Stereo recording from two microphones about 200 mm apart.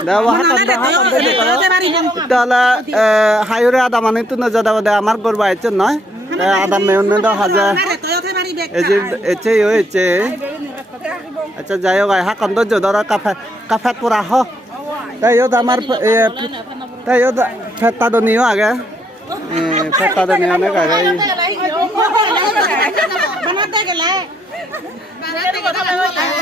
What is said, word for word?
হাইরে আদা মানে তো নজর দেওয়া আমার গর্ব আইছে নয় আদা মেয়নে দাও হাজার এই যে এছে হয়েছে আচ্ছা যাই হোক হা কন্দ ধর কাফে কাফে পুরা হ তাই আমার তাই ফেতা দনিও আগে ফেতা দনিও অনেক আগে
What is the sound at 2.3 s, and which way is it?
Speech, centre (ahead or behind).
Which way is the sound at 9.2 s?
Centre (ahead or behind).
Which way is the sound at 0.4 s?
60° right (ahead or behind).